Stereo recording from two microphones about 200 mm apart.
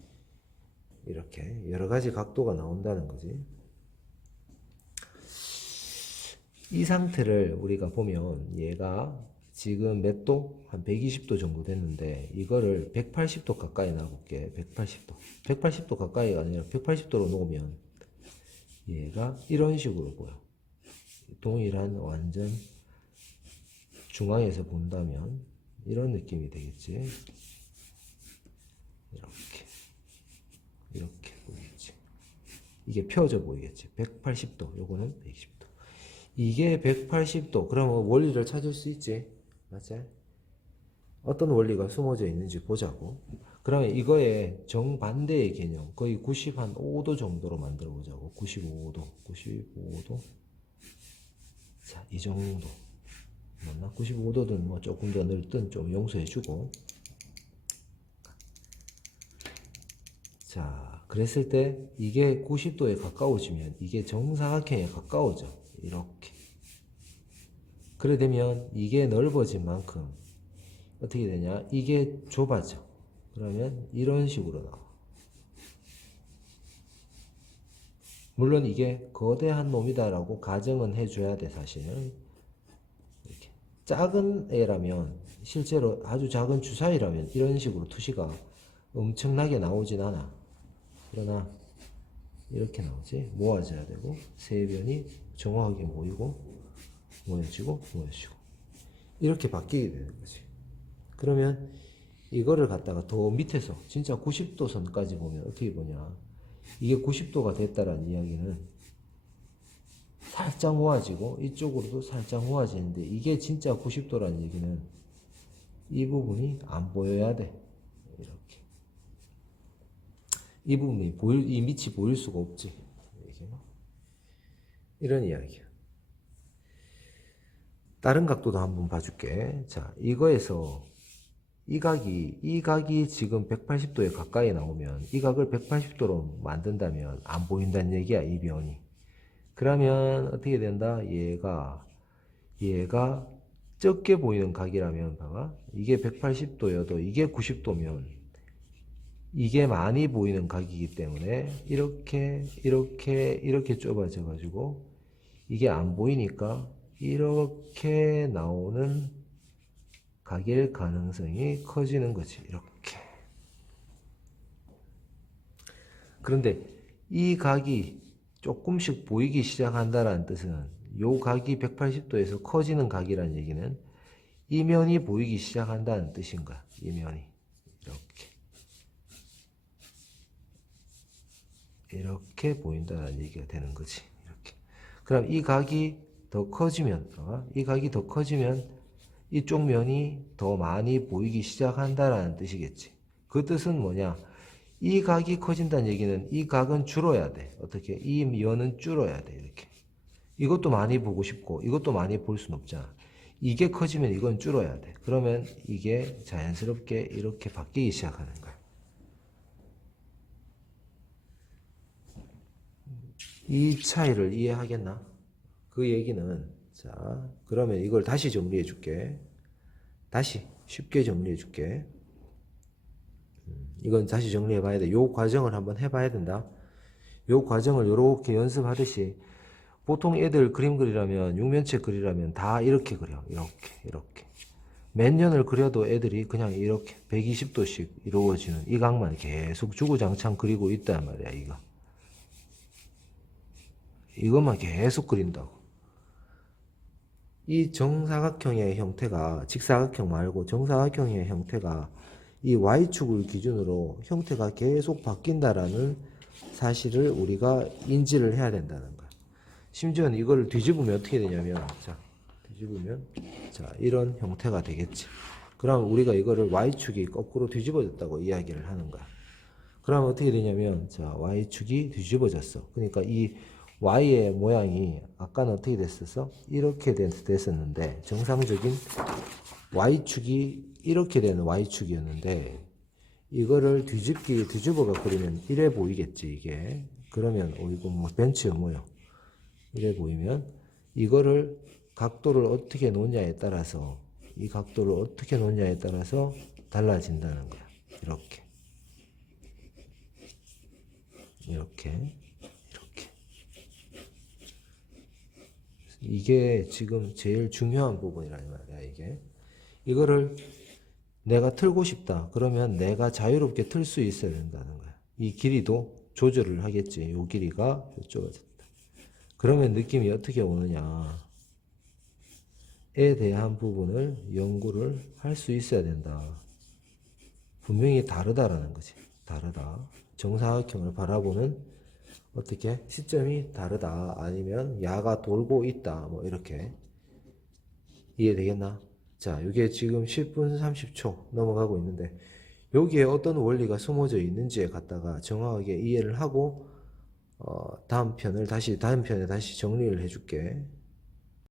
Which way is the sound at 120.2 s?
25° left (ahead or behind).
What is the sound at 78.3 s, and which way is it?
A man's voice, 30° left (ahead or behind).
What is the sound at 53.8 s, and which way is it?
A man's voice, 35° left (ahead or behind).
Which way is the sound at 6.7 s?
45° left (ahead or behind).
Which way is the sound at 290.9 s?
45° left (ahead or behind).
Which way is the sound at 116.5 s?
25° left (ahead or behind).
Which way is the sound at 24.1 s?
35° left (ahead or behind).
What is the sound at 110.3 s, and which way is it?
A man's voice, 25° left (ahead or behind).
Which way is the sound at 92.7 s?
50° left (ahead or behind).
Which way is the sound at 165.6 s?
10° left (ahead or behind).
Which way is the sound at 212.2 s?
30° left (ahead or behind).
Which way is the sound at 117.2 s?
25° left (ahead or behind).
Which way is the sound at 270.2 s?
30° left (ahead or behind).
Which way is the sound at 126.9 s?
10° left (ahead or behind).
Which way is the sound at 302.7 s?
50° left (ahead or behind).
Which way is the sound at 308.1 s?
Centre (ahead or behind).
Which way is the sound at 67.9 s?
30° left (ahead or behind).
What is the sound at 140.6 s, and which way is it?
A man's voice, 5° left (ahead or behind).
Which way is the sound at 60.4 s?
25° left (ahead or behind).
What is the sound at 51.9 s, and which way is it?
A man's voice, 30° left (ahead or behind).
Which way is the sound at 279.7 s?
20° left (ahead or behind).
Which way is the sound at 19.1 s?
40° left (ahead or behind).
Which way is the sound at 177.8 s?
Centre (ahead or behind).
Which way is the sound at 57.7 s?
15° left (ahead or behind).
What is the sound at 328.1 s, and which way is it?
A man's voice, 40° left (ahead or behind).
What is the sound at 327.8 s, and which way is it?
Speech, 45° left (ahead or behind).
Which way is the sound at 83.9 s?
30° left (ahead or behind).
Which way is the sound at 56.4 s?
Centre (ahead or behind).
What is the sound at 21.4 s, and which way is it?
A man's voice, 35° left (ahead or behind).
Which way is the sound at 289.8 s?
25° left (ahead or behind).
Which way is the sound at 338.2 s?
5° right (ahead or behind).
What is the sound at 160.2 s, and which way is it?
A man's voice, centre (ahead or behind).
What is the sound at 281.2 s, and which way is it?
Speech, 20° left (ahead or behind).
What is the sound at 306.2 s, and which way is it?
Speech, 50° left (ahead or behind).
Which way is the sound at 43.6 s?
35° left (ahead or behind).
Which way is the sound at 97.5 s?
20° left (ahead or behind).